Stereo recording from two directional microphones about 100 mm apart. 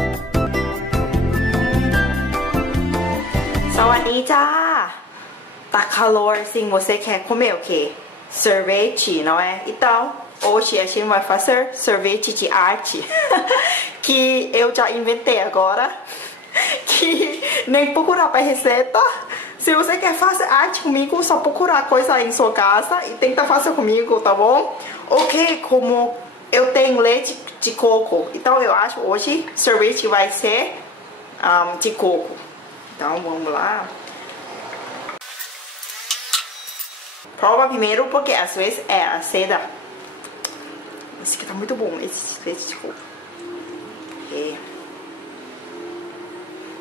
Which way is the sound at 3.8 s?
20° left (ahead or behind).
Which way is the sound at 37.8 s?
20° left (ahead or behind).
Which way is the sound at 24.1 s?
20° left (ahead or behind).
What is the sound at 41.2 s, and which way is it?
Speech, 15° left (ahead or behind).